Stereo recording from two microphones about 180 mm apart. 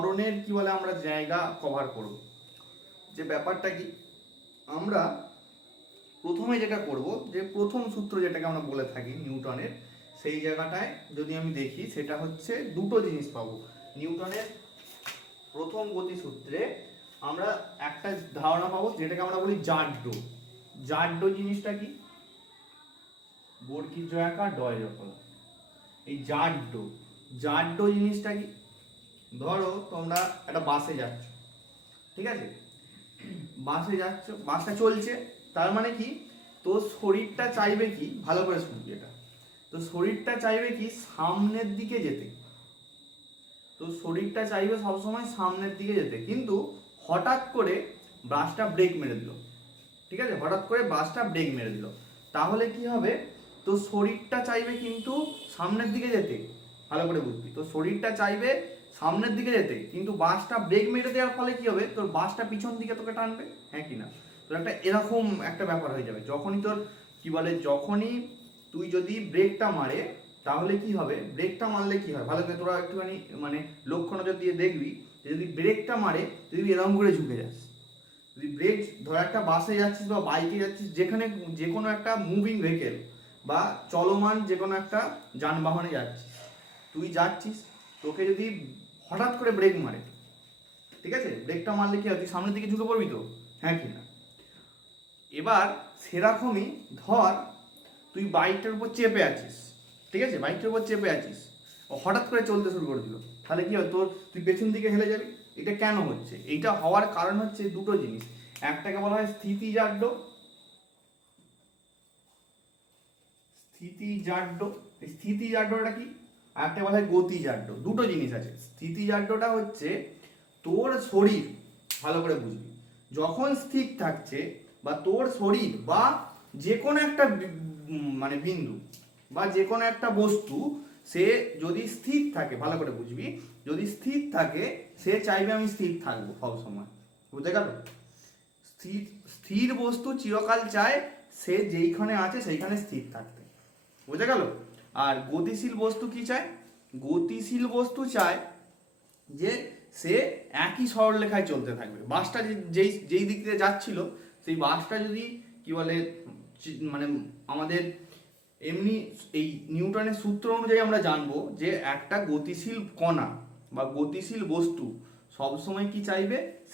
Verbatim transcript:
ধরনের কি বলে আমরা জায়গা কভার করব। যে ব্যাপারটা কি, আমরা প্রথমে যেটা করব, যে প্রথম সূত্র যেটাকে আমরা বলে থাকি নিউটনের, সেই জায়গাটায় যদি আমি দেখি সেটা হচ্ছে দুটো জিনিস পাবো। নিউটনের প্রথম গতিসূত্রে আমরা একটা ধারণা পাবো যেটাকে আমরা বলি জাড্য। জাড্য জিনিসটা কি, বর্গি জয়াকার ডয় জকলা। এই জাড্য জাড্য জিনিসটা কি, ধরো তোমরা একটা বাসে যাচ্ছ, ঠিক আছে, বাসে যাচ্ছ, বাসটা চলছে, তার মানে কি তোর শরীরটা চাইবে কি, ভালো করে শুনবি এটা, তো শরীরটা চাইবে কি সামনের দিকে যেতে, তো শরীরটা চাইবে সবসময় সামনের দিকে যেতে, কিন্তু হঠাৎ করে বাসটা ব্রেক মেরে দিল, ঠিক আছে, হঠাৎ করে বাসটা ব্রেক মেরে দিল, তাহলে কি হবে, তো শরীরটা চাইবে কিন্তু সামনের দিকে যেতে, ভালো করে বুঝবি, তো শরীরটা চাইবে সামনের দিকে যেতে, কিন্তু বাসটা ব্রেক মেরে দেওয়ার ফলে কি হবে, তোর বাসটা পিছন দিকে তোকে টানবে, হ্যাঁ কি না, তো একটা এরকম একটা ব্যাপার হয়ে যাবে। যখনই তোর কি বলে, যখনই তুই যদি ব্রেকটা মারে তাহলে কি হবে, ব্রেকটা মারলে কি হয়, ভালো করে তোরা একটুখানি মানে লক্ষ্য নজর দিয়ে দেখবি, যদি ব্রেকটা মারে, যদি এরকম করে ঝুঁকে যাস, যদি ব্রেক ধর একটা বাসে যাচ্ছিস বা বাইকে যাচ্ছিস, যেখানে যে কোনো একটা মুভিং ভেহিকেল বা চলমান যে কোনো একটা যানবাহনে যাচ্ছিস, তুই যাচ্ছিস, তোকে যদি হঠাৎ করে ব্রেক মারে, ঠিক আছে, ব্রেকটা মারলে কি হয়, তুই সামনের দিকে ঝুঁকে পড়বি তো, হ্যাঁ কি না। এবার সেরকমই ধর তুই বাইকটার উপর চেপে আছিস, ঠিক আছে, বাইকটার উপর চেপে আছিস, হঠাৎ করে চলতে শুরু করে দিল, তাহলে কি হয়, তোর তুই পেছন দিকে হেলে যাবি। এটা কেন হচ্ছে, এইটা হওয়ার কারণ হচ্ছে দুটো জিনিস, একটাকে বলা হয় স্থিতিজাড্য, স্থিতিজাড্য স্থিতিজাড্যটা কি, আর একটা বলা হয় গতিজাড্য। দুটো জিনিস আছে। স্থিতিজাড্যটা হচ্ছে তোর শরীর, ভালো করে বুঝবি, যখন স্থির থাকছে বা তোর শরীর বা যে কোনো একটা মানে বিন্দু বা যে কোনো একটা বস্তু সে যদি স্থির থাকে, ভালো করে বুঝবি, যদি স্থির থাকে সে চাইবে আমি স্থির থাকবো সব সময়, বুঝতে গেল। স্থির স্থির বস্তু চিরকাল চায় সে যেইখানে আছে সেইখানে স্থির থাকতে, বুঝতে গেল। আর গতিশীল বস্তু কি চায়, গতিশীল বস্তু চায় যে সে একই সরলরেখায় চলতে থাকবে। বাসটা যেই যেই দিক দিয়ে যাচ্ছিল সেই বাসটা যদি কি বলে মানে আমাদের এমনি এই নিউটনের সূত্র অনুযায়ী আমরা জানবো যে একটা গতিশীল কণা বা গতিশীল বস্তু সবসময় কি চাইবে,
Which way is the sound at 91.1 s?
15° right (ahead or behind).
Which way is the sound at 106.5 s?
5° right (ahead or behind).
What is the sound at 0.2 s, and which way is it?
Speech, 20° right (ahead or behind).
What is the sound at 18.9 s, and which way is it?
Speech, 20° right (ahead or behind).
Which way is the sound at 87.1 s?
15° right (ahead or behind).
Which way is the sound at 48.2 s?
10° right (ahead or behind).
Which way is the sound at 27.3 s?
20° right (ahead or behind).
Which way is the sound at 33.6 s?
15° right (ahead or behind).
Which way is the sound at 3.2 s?
15° right (ahead or behind).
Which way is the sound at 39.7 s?
15° right (ahead or behind).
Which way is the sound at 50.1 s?
10° right (ahead or behind).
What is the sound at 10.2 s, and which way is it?
Speech, 20° right (ahead or behind).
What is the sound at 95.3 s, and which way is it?
Speech, 5° right (ahead or behind).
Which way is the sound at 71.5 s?
15° right (ahead or behind).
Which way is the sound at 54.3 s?
5° right (ahead or behind).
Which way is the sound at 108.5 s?
5° right (ahead or behind).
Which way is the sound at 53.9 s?
15° right (ahead or behind).